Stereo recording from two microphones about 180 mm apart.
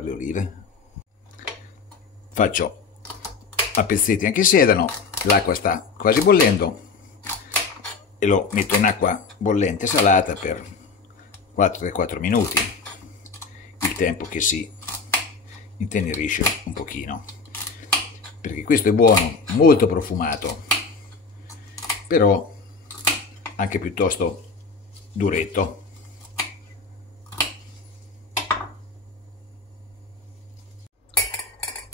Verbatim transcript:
le olive, faccio a pezzetti anche i sedano, l'acqua sta quasi bollendo e lo metto in acqua bollente salata per quattro minuti, il tempo che si intenerisce un pochino, perché questo è buono, molto profumato, però anche piuttosto duretto.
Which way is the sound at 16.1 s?
45° left (ahead or behind).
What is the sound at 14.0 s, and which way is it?
Speech, 45° left (ahead or behind).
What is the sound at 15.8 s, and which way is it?
Speech, 45° left (ahead or behind).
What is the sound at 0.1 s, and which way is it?
Speech, 45° left (ahead or behind).